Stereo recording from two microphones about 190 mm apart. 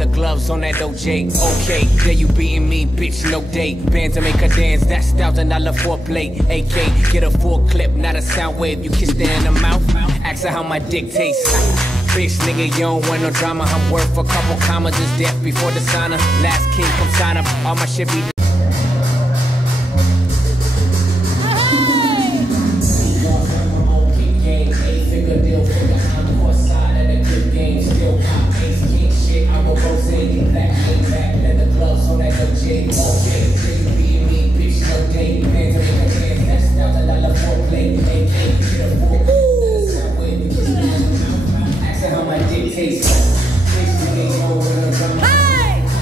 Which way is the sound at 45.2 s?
50° right (ahead or behind).